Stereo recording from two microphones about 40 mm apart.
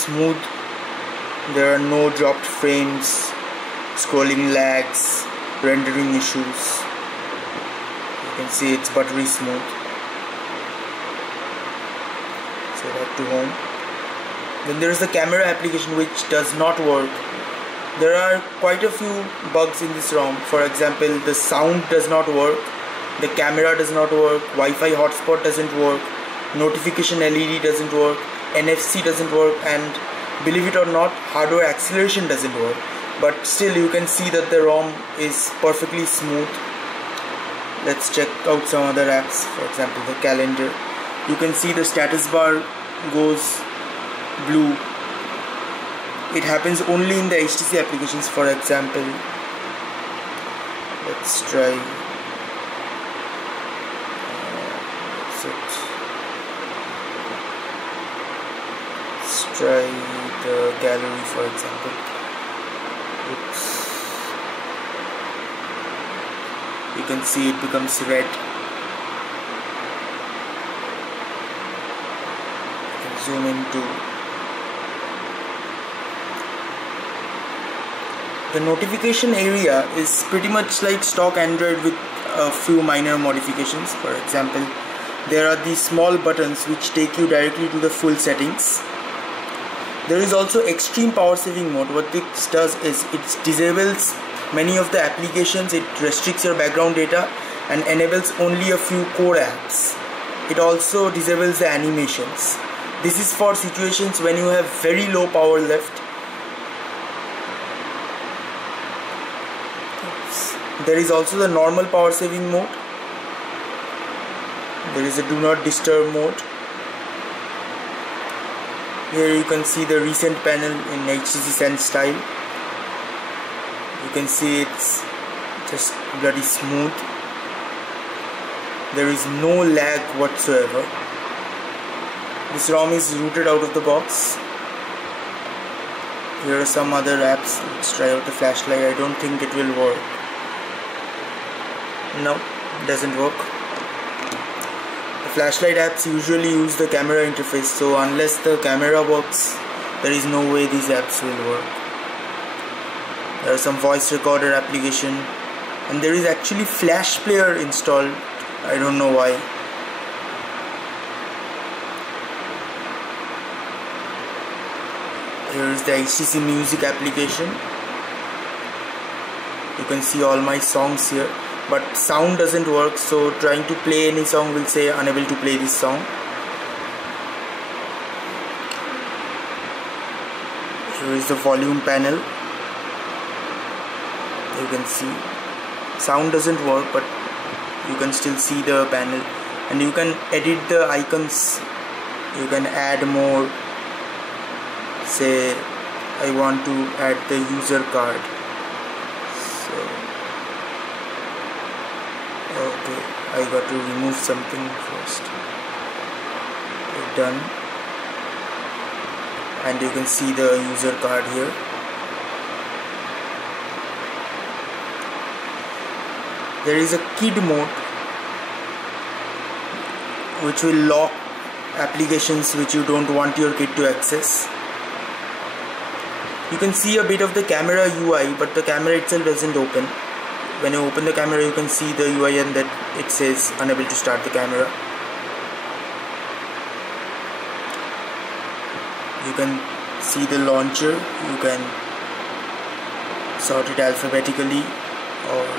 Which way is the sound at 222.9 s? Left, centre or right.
Centre.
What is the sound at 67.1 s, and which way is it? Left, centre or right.
Speech, centre.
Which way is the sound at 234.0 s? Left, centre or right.
Centre.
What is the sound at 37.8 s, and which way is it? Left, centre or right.
Speech, centre.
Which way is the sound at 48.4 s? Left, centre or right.
Centre.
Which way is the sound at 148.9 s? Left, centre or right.
Left.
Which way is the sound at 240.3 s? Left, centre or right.
Centre.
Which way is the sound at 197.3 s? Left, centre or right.
Centre.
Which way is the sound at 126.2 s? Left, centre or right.
Centre.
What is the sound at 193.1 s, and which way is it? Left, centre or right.
Speech, centre.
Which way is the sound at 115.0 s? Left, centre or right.
Centre.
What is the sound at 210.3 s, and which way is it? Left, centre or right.
Speech, centre.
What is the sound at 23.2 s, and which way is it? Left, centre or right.
Speech, centre.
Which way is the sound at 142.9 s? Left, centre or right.
Centre.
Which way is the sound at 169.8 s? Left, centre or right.
Centre.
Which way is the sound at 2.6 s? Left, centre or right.
Centre.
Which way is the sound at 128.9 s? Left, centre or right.
Centre.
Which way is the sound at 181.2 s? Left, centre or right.
Centre.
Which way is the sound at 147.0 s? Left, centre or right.
Centre.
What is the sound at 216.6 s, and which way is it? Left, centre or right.
Speech, centre.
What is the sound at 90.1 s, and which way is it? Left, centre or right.
Speech, centre.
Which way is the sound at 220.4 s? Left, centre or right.
Centre.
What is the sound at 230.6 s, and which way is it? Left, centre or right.
Speech, centre.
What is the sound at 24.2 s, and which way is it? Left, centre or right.
Speech, centre.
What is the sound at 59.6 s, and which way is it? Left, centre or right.
Speech, centre.